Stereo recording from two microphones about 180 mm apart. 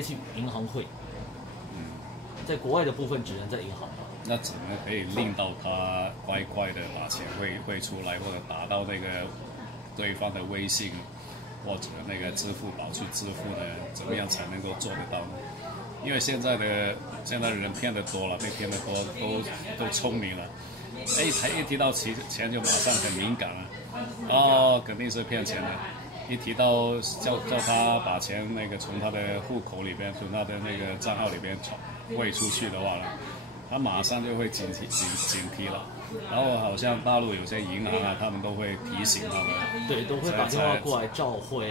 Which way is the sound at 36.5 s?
60° right (ahead or behind).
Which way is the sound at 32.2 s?
55° right (ahead or behind).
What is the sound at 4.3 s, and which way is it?
Speech, 55° right (ahead or behind).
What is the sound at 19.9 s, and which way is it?
Speech, 55° right (ahead or behind).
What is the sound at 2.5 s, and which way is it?
Speech, 35° left (ahead or behind).